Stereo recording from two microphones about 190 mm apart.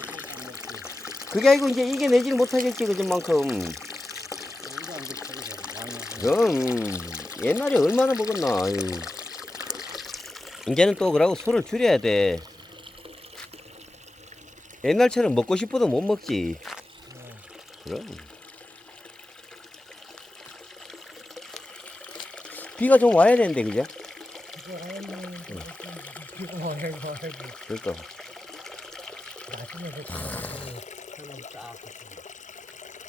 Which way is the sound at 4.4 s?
Centre (ahead or behind).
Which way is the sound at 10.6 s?
5° left (ahead or behind).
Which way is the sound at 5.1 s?
15° left (ahead or behind).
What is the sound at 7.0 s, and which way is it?
Speech, 5° right (ahead or behind).